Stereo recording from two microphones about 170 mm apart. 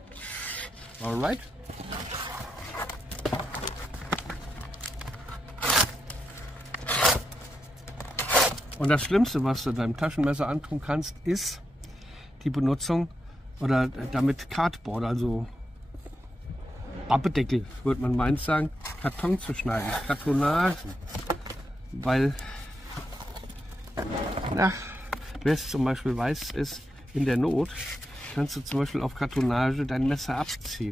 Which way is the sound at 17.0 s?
Centre (ahead or behind).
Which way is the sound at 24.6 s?
15° right (ahead or behind).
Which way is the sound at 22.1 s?
Centre (ahead or behind).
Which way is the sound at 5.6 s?
5° left (ahead or behind).